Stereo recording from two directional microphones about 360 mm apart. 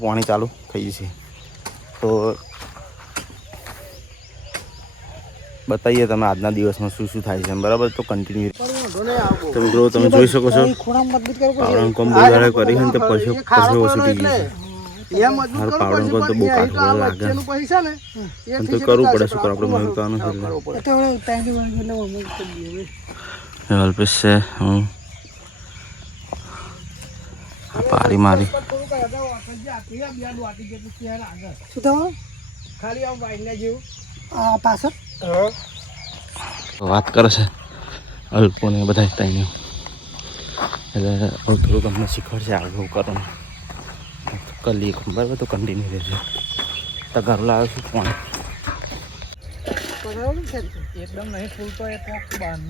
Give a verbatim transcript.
પાણી ચાલુ થઈ જશે તો બતાવીએ તમે આજના દિવસમાં શું શું થાય છે બરાબર. તો કન્ટિન્યુ તો મિત્રો તમે જોઈ શકો છો પાવડન કોમ બગાડે કરી છે ને તો પછી પછી ઓછું થઈ ગયું છે. મારું પાવડન કોમ તો બહુ કાઢવું લાગે પણ તો કરવું પડે. શું કરો આપણે મહેનત કરવાનું છે અલ્પેશ છે હું આ પારી મારી શું થયું ખાલી આ વાઈના જેવું આ પાછળ વાત કરે છે અલ્પો ને બધા ટાઈમ એટલે થોડું તમને શીખવાડશે આગળ કરવાનું કરી બરાબર. તો કન્ટિન્યુ રહેશે. તગારું લાવ્યો છું પાણી એકદમ નહીં ફૂલતો એ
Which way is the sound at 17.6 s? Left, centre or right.
Centre.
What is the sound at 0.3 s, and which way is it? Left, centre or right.
Speech, centre.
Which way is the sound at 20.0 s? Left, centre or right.
Centre.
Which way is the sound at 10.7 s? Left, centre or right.
Centre.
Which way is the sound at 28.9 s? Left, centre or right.
Left.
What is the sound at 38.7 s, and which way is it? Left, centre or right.
Speech, centre.